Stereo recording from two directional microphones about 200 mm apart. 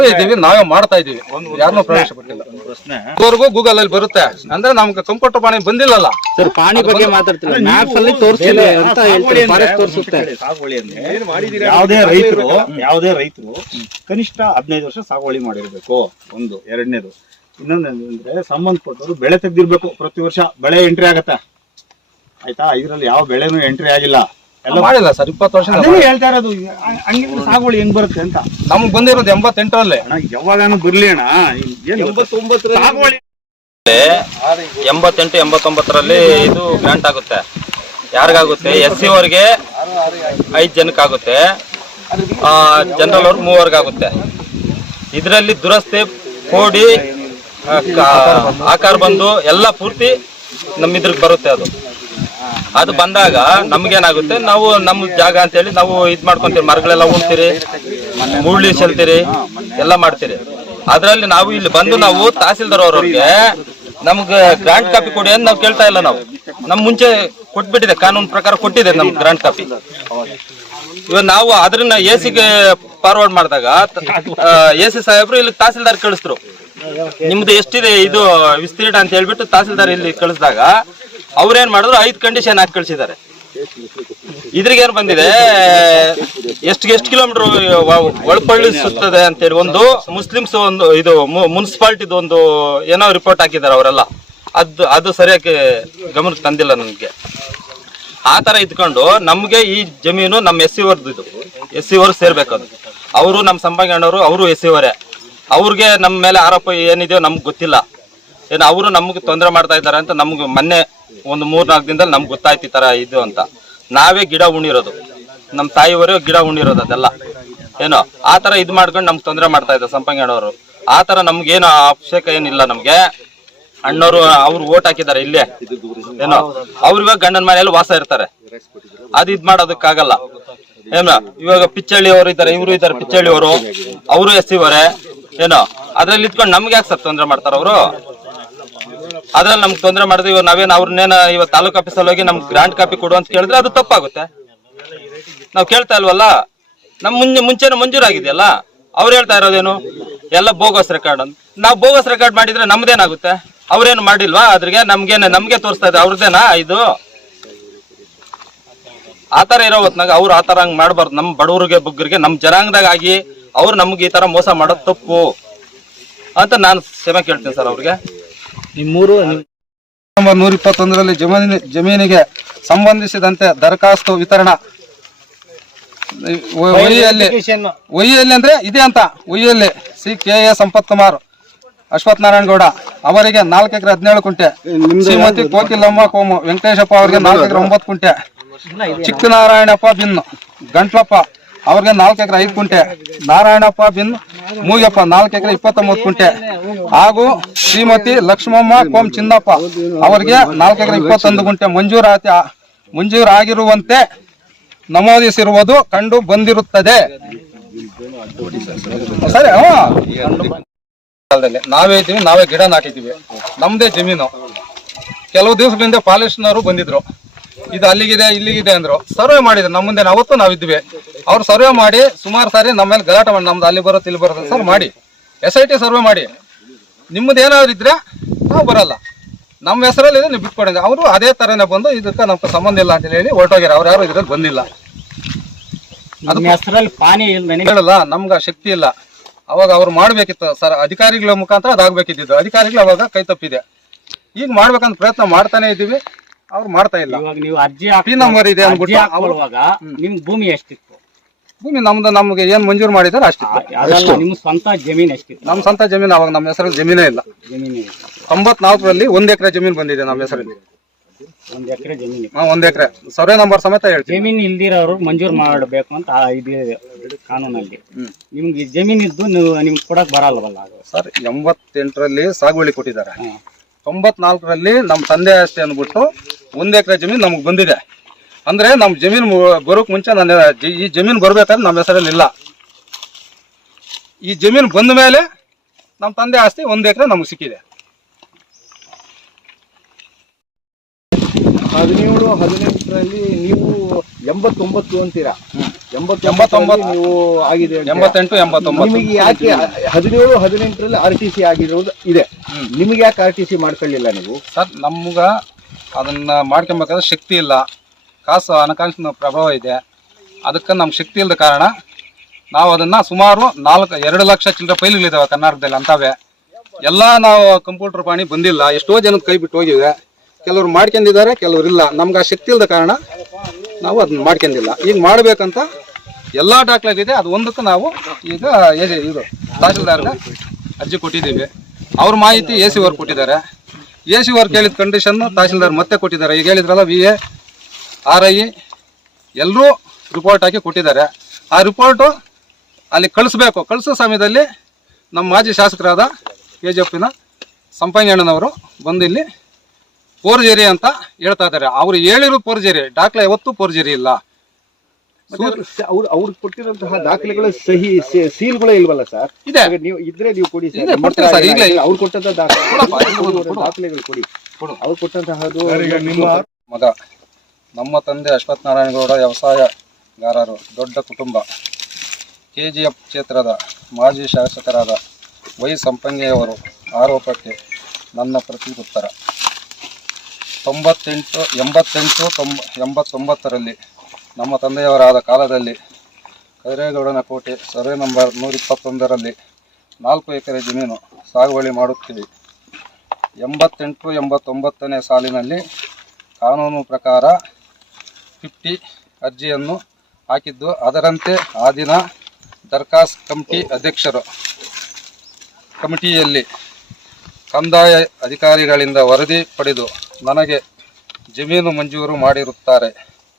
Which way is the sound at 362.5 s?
20° right (ahead or behind).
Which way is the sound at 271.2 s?
10° right (ahead or behind).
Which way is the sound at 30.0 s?
50° right (ahead or behind).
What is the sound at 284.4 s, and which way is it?
Speech, 5° right (ahead or behind).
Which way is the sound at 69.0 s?
Centre (ahead or behind).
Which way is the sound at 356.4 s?
55° left (ahead or behind).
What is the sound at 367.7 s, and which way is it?
Speech, centre (ahead or behind).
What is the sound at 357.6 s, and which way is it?
Speech, 55° left (ahead or behind).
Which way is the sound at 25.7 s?
55° right (ahead or behind).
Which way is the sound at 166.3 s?
10° right (ahead or behind).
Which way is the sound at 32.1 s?
35° right (ahead or behind).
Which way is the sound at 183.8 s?
Centre (ahead or behind).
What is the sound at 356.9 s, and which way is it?
Speech, 30° left (ahead or behind).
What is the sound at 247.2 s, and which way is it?
Speech, 60° right (ahead or behind).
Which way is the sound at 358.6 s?
35° left (ahead or behind).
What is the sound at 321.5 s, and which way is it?
A man's voice, 15° right (ahead or behind).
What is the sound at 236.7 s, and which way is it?
Speech, 55° right (ahead or behind).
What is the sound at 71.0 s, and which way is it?
Speech, 5° right (ahead or behind).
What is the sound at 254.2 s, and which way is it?
Speech, 55° right (ahead or behind).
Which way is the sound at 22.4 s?
50° right (ahead or behind).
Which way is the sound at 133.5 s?
25° right (ahead or behind).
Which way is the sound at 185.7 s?
Centre (ahead or behind).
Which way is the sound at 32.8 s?
55° right (ahead or behind).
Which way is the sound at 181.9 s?
Centre (ahead or behind).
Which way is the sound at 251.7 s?
20° right (ahead or behind).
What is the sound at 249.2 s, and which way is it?
Speech, 60° right (ahead or behind).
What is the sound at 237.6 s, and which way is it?
Speech, 5° right (ahead or behind).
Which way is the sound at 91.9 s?
Centre (ahead or behind).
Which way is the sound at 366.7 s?
Centre (ahead or behind).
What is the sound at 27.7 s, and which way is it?
Speech, 60° right (ahead or behind).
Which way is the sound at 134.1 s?
5° right (ahead or behind).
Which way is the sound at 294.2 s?
40° left (ahead or behind).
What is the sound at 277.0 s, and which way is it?
Speech, 5° right (ahead or behind).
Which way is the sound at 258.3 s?
10° right (ahead or behind).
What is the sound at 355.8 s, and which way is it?
Speech, 40° left (ahead or behind).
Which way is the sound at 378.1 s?
15° left (ahead or behind).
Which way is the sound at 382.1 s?
15° right (ahead or behind).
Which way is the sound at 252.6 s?
15° right (ahead or behind).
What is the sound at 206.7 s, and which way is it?
A man's voice, 5° right (ahead or behind).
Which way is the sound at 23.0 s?
50° right (ahead or behind).